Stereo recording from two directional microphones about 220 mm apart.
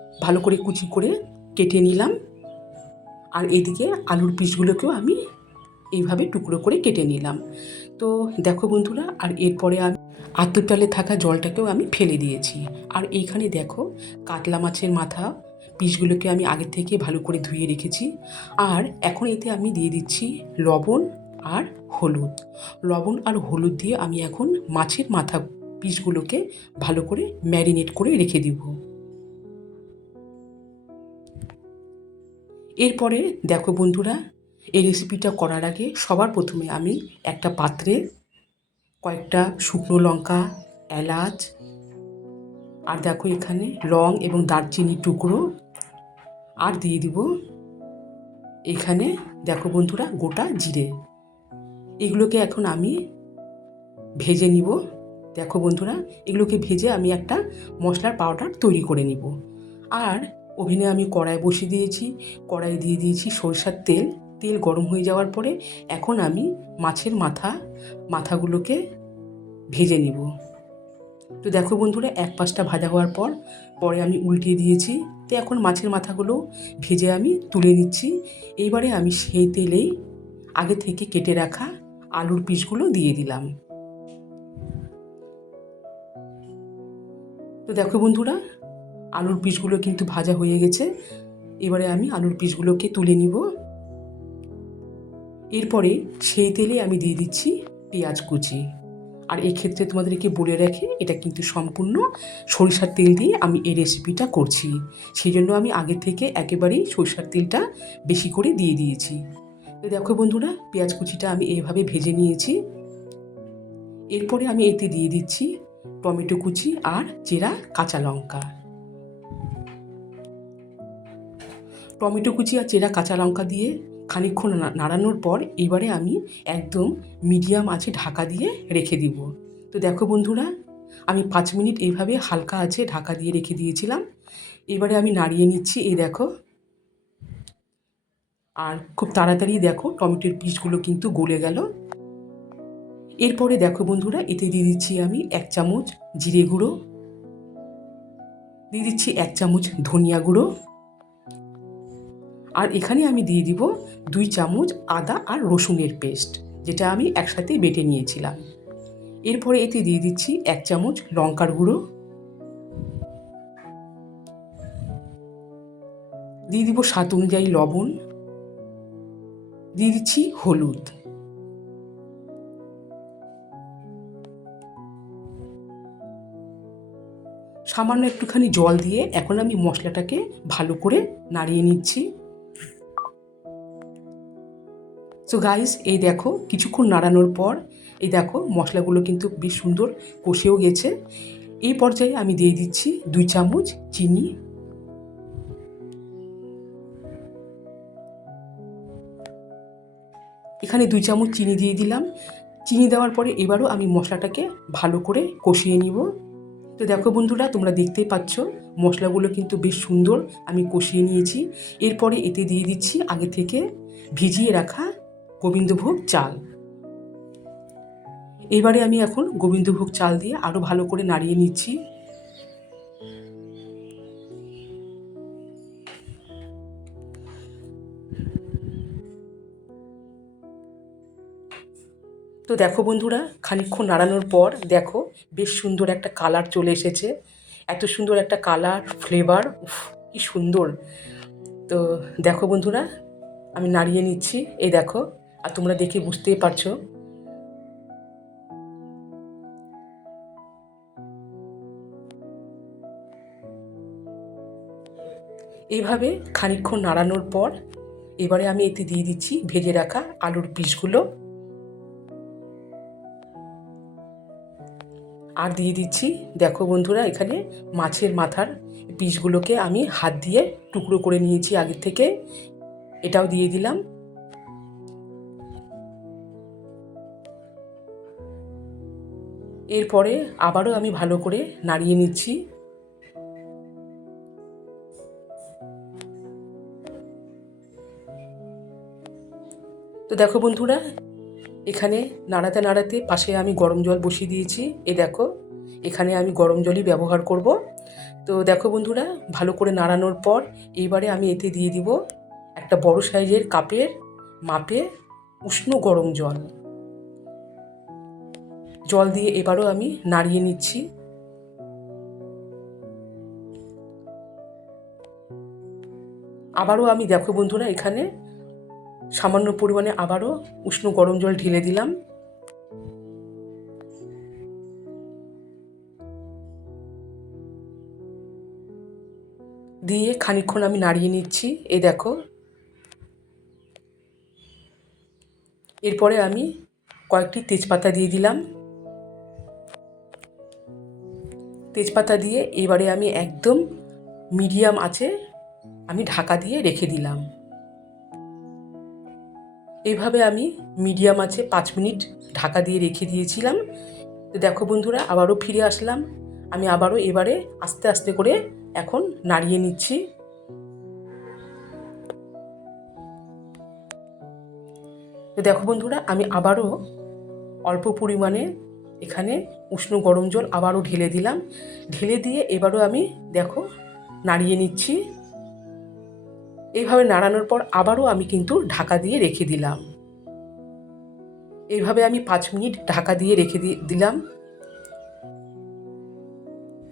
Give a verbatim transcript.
ভালো করে কুচি করে কেটে নিলাম। আর এদিকে আলুর পিসগুলোকেও আমি এইভাবে টুকরো করে কেটে নিলাম। তো দেখো বন্ধুরা, আর এরপরে আমি আতপ চালে থাকা জলটাকেও আমি ফেলে দিয়েছি। আর এইখানে দেখো কাতলা মাছের মাথা পিসগুলোকে আমি আগে থেকে ভালো করে ধুয়ে রেখেছি। আর এখন এতে আমি দিয়ে দিচ্ছি লবণ আর হলুদ। লবণ আর হলুদ দিয়ে আমি এখন মাছের মাথা পিসগুলোকে ভালো করে ম্যারিনেট করে রেখে দিব। এরপরে দেখো বন্ধুরা, এই রেসিপিটা করার আগে সবার প্রথমে আমি একটা পাত্রে কয়েকটা শুকনো লঙ্কা, এলাচ আর দেখো এখানে লং এবং দারচিনি টুকরো আর দিয়ে দিব এখানে দেখো বন্ধুরা গোটা জিরে। এগুলোকে এখন আমি ভেজে নিব। দেখো বন্ধুরা, এগুলোকে ভেজে আমি একটা মশলার পাউডার তৈরি করে নিব। আর ওভেনে আমি কড়াই বসিয়ে দিয়েছি। কড়াই দিয়ে দিয়েছি সরষের তেল। তেল গরম হয়ে যাওয়ার পরে এখন আমি মাছের মাথা মাথাগুলোকে ভেজে নিব। তো দেখো বন্ধুরা, এক পাশটা ভাজা হওয়ার পর পরে আমি উল্টিয়ে দিয়েছি। তো এখন মাছের মাথাগুলো ভেজে আমি তুলে নিচ্ছি। এইবারে আমি সেই তেলেই আগে থেকে কেটে রাখা আলুর পিসগুলো দিয়ে দিলাম। তো দেখো বন্ধুরা, আলুর পিসগুলো কিন্তু ভাজা হয়ে গেছে। এবারে আমি আলুর পিসগুলোকে তুলে নিব। এরপরে সেই তেলে আমি দিয়ে দিচ্ছি পেঁয়াজ কুচি। আর এক্ষেত্রে তোমাদেরকে বলে রাখি, এটা কিন্তু সম্পূর্ণ সরিষার তেল দিয়ে আমি এই রেসিপিটা করছি। সেই জন্য আমি আগে থেকে একেবারেই সরিষার তেলটা বেশি করে দিয়ে দিয়েছি। তো দেখো বন্ধুরা, পেঁয়াজ কুচিটা আমি এইভাবে ভেজে নিয়েছি। এরপরে আমি এতে দিয়ে দিচ্ছি টমেটো কুচি আর চেরা কাঁচা লঙ্কা। টমেটো কুচি আর চেরা কাঁচা লঙ্কা দিয়ে খানিকক্ষণ নাড়ানোর পর এবারে আমি একদম মিডিয়াম আঁচে ঢাকা দিয়ে রেখে দিব। তো দেখো বন্ধুরা, আমি পাঁচ মিনিট এইভাবে হালকা আঁচে ঢাকা দিয়ে রেখে দিয়েছিলাম। এবারে আমি নাড়িয়ে নিচ্ছি। এই দেখো, আর খুব তাড়াতাড়ি দেখো টমেটোর পিসগুলো কিন্তু গলে গেল। এরপরে দেখো বন্ধুরা, এতে দিয়ে দিচ্ছি আমি এক চামচ জিরে গুঁড়ো, দিয়ে দিচ্ছি এক চামচ ধনিয়া গুঁড়ো, আর এখানে আমি দিয়ে দিব দুই চামচ আদা আর রসুনের পেস্ট, যেটা আমি একসাথে বেটে নিয়েছিলাম। এরপরে এতে দিয়ে দিচ্ছি এক চামচ লঙ্কার গুঁড়ো, দিয়ে দিব স্বাদ অনুযায়ী লবণ, দিয়ে দিচ্ছি হলুদ। সামান্য একটুখানি জল দিয়ে এখন আমি মশলাটাকে ভালো করে নাড়িয়ে নিচ্ছি। সো গাইস, এই দেখো কিছুক্ষণ নাড়ানোর পর এই দেখো মশলাগুলো কিন্তু বেশ সুন্দর কষেও গেছে। এই পর্যায়ে আমি দিয়ে দিচ্ছি দুই চামচ চিনি, এখানে দুই চামচ চিনি দিয়ে দিলাম। চিনি দেওয়ার পরে এবারও আমি মশলাটাকে ভালো করে কষিয়ে নিব। তো দেখো বন্ধুরা, তোমরা দেখতেই পাচ্ছ মশলাগুলো কিন্তু বেশ সুন্দর আমি কষিয়ে নিয়েছি। এরপরে এতে দিয়ে দিচ্ছি আগে থেকে ভিজিয়ে রাখা গোবিন্দভোগ চাল। এবারে আমি এখন গোবিন্দভোগ চাল দিয়ে আরও ভালো করে নাড়িয়ে নিচ্ছি। তো দেখো বন্ধুরা, খানিকক্ষণ নাড়ানোর পর দেখো বেশ সুন্দর একটা কালার চলে এসেছে। এত সুন্দর একটা কালার, ফ্লেভার, কি সুন্দর। তো দেখো বন্ধুরা, আমি নাড়িয়ে নিচ্ছি। এই দেখো, আর তোমরা দেখে বুঝতেই পারছো। এইভাবে খানিকক্ষণ নাড়ানোর পর এবারে আমি এতে দিয়ে দিচ্ছি ভেজে রাখা আলুর পিসগুলো, আর দিয়ে দিচ্ছি দেখো বন্ধুরা এখানে মাছের মাথার পিসগুলোকে আমি হাত দিয়ে টুকরো করে নিয়েছি আগের থেকে, এটাও দিয়ে দিলাম। এরপরে আবারও আমি ভালো করে নাড়িয়ে নিচ্ছি। তো দেখো বন্ধুরা, এখানে নাড়াতে নাড়াতে পাশে আমি গরম জল বসিয়ে দিয়েছি। এই দেখো, এখানে আমি গরম জলই ব্যবহার করব। তো দেখো বন্ধুরা, ভালো করে নাড়ানোর পর এইবারে আমি এতে দিয়ে দিব একটা বড় সাইজের কাপের মাপে উষ্ণ গরম জল। জল দিয়ে এবারও আমি নাড়িয়ে নিচ্ছি। আবারও আমি দেখো বন্ধুরা এখানে সামান্য পরিমাণে আবারও উষ্ণ গরম জল ঢেলে দিলাম। দিয়ে খানিকক্ষণ আমি নাড়িয়ে নিচ্ছি। এই দেখো, এরপরে আমি কয়েকটি তেজপাতা দিয়ে দিলাম। তেজপাতা দিয়ে এবারে আমি একদম মিডিয়াম আঁচে আমি ঢাকা দিয়ে রেখে দিলাম। এইভাবে আমি মিডিয়াম আঁচে পাঁচ মিনিট ঢাকা দিয়ে রেখে দিয়েছিলাম। তো দেখো বন্ধুরা, আবারও ফিরে আসলাম। আমি আবারও এবারে আস্তে আস্তে করে এখন নাড়িয়ে নিচ্ছি। তো দেখো বন্ধুরা, আমি আবারও অল্প পরিমাণে এখানে উষ্ণ গরম জল আবারও ঢেলে দিলাম। ঢেলে দিয়ে এবারও আমি দেখো নাড়িয়ে নিচ্ছি। এইভাবে নাড়ানোর পর আবারও আমি কিন্তু ঢাকা দিয়ে রেখে দিলাম। এইভাবে আমি পাঁচ মিনিট ঢাকা দিয়ে রেখে দিলাম।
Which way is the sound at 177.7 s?
10° left (ahead or behind).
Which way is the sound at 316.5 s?
10° left (ahead or behind).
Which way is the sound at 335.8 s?
15° left (ahead or behind).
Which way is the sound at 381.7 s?
10° left (ahead or behind).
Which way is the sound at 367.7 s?
5° left (ahead or behind).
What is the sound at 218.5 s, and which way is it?
Speech, 10° left (ahead or behind).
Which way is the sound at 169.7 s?
15° left (ahead or behind).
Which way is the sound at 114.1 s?
15° left (ahead or behind).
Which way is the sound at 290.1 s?
15° left (ahead or behind).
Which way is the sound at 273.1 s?
10° left (ahead or behind).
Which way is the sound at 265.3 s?
15° left (ahead or behind).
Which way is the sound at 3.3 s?
15° left (ahead or behind).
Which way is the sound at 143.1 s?
15° left (ahead or behind).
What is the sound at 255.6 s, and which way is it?
A woman's voice, 15° left (ahead or behind).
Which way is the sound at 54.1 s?
15° left (ahead or behind).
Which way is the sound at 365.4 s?
10° left (ahead or behind).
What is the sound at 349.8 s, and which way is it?
Speech, 10° left (ahead or behind).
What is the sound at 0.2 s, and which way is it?
A woman's voice, 15° left (ahead or behind).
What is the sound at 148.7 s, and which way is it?
Speech, 10° left (ahead or behind).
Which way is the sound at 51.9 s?
15° left (ahead or behind).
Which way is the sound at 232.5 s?
10° left (ahead or behind).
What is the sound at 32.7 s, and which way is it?
Speech, 20° left (ahead or behind).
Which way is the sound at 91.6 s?
15° left (ahead or behind).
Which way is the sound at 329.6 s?
15° left (ahead or behind).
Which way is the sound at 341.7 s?
10° left (ahead or behind).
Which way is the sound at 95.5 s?
15° left (ahead or behind).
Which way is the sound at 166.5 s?
15° left (ahead or behind).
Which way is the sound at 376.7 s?
10° left (ahead or behind).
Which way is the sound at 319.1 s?
10° left (ahead or behind).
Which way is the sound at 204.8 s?
15° left (ahead or behind).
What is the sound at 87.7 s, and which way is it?
Speech, 15° left (ahead or behind).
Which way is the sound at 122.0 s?
15° left (ahead or behind).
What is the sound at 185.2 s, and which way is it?
Speech, 15° left (ahead or behind).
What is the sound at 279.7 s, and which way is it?
A woman's voice, 10° left (ahead or behind).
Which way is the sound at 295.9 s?
15° left (ahead or behind).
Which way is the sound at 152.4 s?
15° left (ahead or behind).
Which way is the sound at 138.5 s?
10° left (ahead or behind).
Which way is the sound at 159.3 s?
15° left (ahead or behind).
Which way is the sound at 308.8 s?
10° left (ahead or behind).